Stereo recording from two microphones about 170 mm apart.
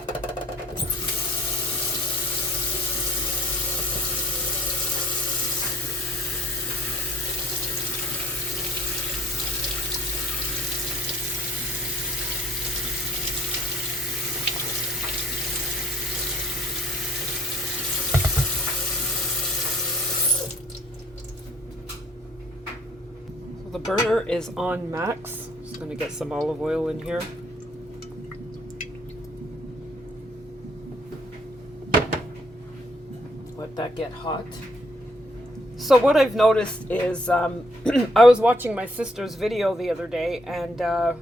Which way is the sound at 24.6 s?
15° right (ahead or behind).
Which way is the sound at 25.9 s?
5° right (ahead or behind).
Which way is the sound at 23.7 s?
Centre (ahead or behind).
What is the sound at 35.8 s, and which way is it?
Speech, centre (ahead or behind).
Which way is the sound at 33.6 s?
25° left (ahead or behind).